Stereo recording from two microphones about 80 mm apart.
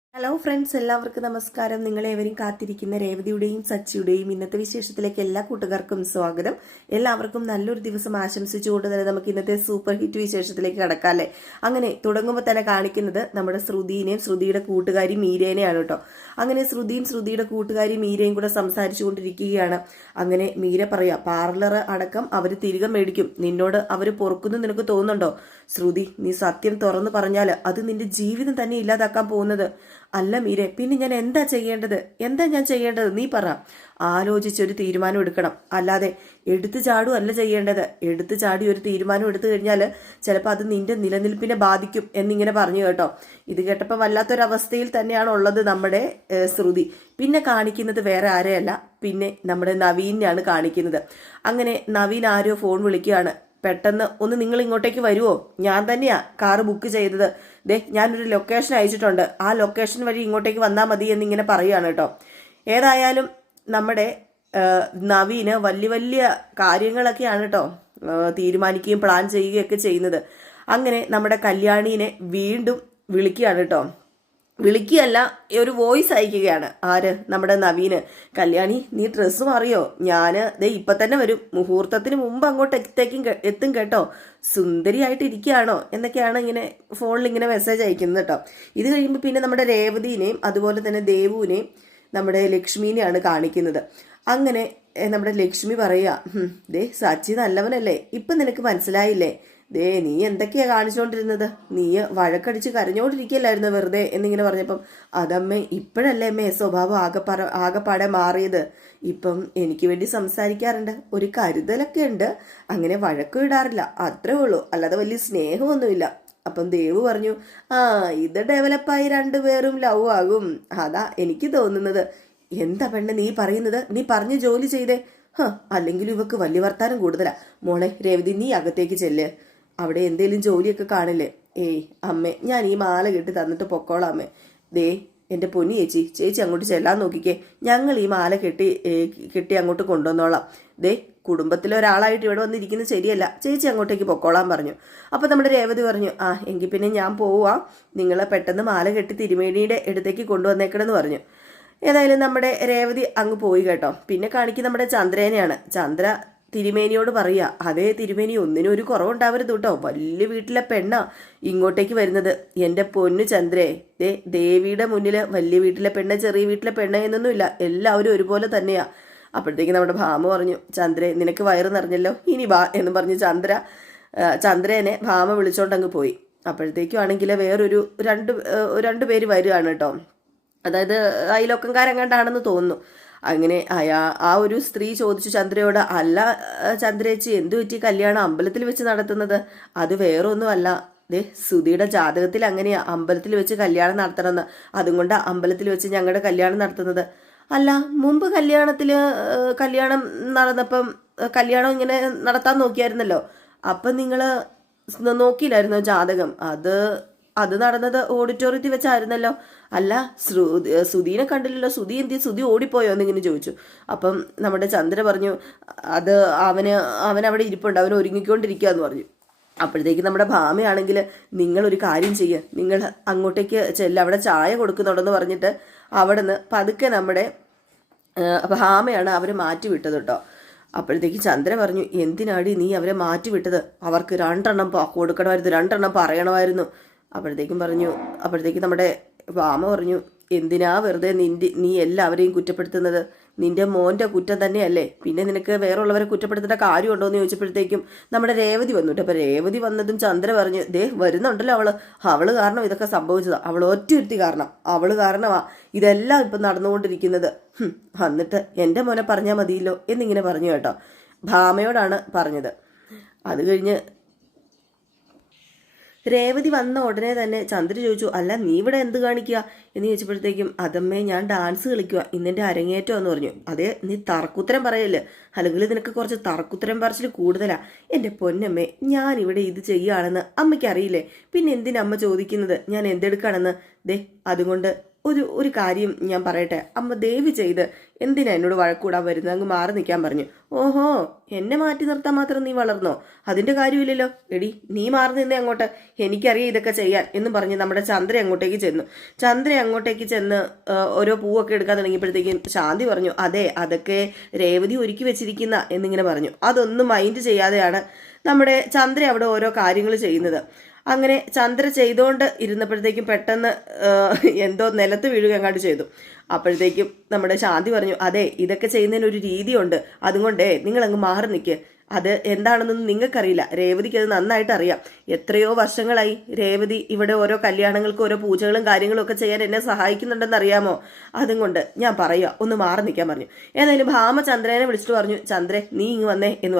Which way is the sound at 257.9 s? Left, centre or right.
Right.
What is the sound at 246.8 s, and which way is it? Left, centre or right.
Speech, right.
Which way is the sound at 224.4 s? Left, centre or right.
Right.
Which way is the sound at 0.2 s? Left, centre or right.
Right.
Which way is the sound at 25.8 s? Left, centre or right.
Right.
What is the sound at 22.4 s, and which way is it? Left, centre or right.
Speech, right.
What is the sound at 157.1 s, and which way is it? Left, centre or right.
Speech, right.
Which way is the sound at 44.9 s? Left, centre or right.
Right.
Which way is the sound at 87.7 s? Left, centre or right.
Right.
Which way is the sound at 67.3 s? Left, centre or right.
Right.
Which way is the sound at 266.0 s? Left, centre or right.
Right.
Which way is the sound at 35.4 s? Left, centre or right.
Right.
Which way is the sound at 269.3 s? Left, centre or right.
Right.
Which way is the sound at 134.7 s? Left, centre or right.
Right.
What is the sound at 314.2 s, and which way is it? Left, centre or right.
A woman's voice, right.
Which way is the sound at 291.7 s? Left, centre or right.
Right.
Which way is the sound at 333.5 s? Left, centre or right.
Right.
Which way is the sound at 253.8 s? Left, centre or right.
Right.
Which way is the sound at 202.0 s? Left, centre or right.
Right.